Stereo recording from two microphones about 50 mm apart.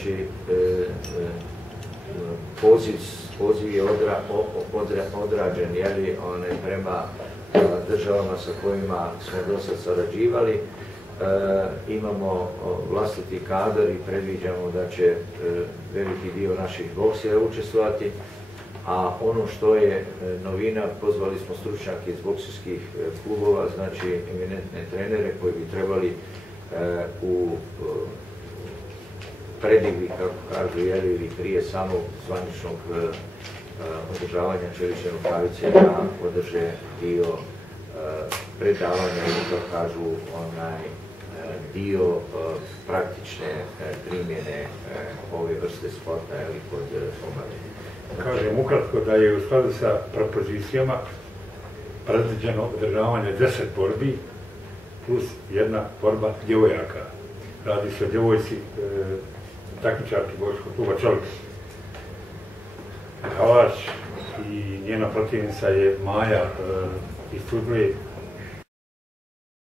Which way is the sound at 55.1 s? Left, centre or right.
Right.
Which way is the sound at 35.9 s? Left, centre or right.
Right.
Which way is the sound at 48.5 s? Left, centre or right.
Right.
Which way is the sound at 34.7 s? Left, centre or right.
Centre.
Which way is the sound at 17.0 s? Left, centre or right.
Right.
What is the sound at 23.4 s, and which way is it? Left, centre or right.
Speech, centre.